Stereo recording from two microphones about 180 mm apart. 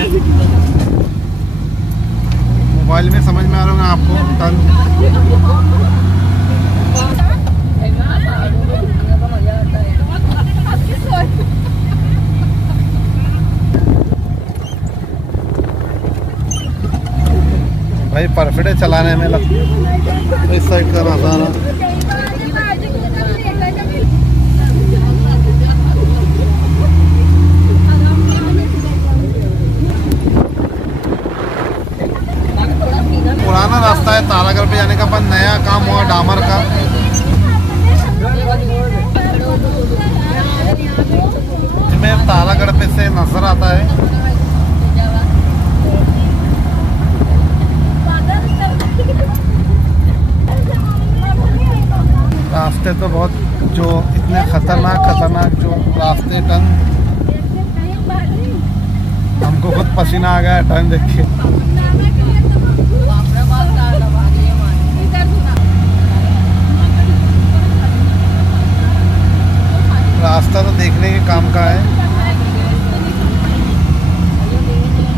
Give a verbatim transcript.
Mobile में समझ में आ रहा होगा आपको। टर्न भाई परफेक्ट है चलाने में। लग इस साइड का रास्ता पुराना रास्ता है तारागढ़ पे जाने का, पर नया काम हुआ डामर का। में तारागढ़ पे से नजर आता है। रास्ते तो बहुत जो इतने खतरनाक खतरनाक जो रास्ते टर्न, हमको खुद पसीना आ गया टर्न देख के। रास्ता तो देखने के काम का है।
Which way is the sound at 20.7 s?
20° left (ahead or behind).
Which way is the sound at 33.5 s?
Centre (ahead or behind).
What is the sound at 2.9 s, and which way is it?
Vehicle, centre (ahead or behind).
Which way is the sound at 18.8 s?
Centre (ahead or behind).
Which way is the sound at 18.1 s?
5° right (ahead or behind).